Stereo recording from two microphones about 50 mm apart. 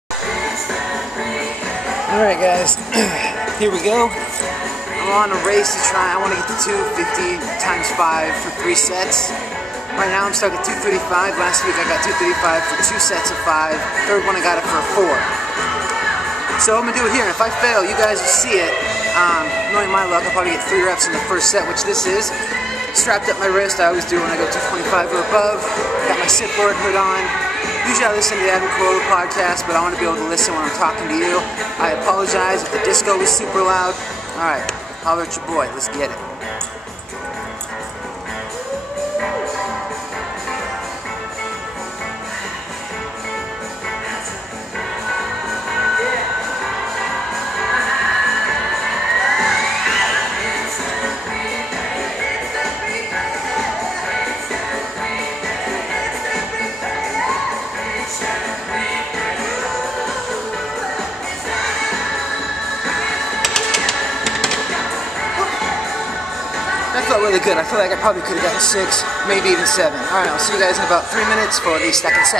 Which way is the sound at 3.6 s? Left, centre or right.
Centre.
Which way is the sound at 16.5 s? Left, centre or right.
Centre.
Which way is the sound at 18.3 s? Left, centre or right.
Centre.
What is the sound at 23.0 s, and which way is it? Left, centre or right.
Speech, centre.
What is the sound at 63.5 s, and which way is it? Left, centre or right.
Music, centre.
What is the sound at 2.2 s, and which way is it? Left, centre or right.
Speech, left.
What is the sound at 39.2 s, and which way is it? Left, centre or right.
Music, centre.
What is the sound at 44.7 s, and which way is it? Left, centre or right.
Music, centre.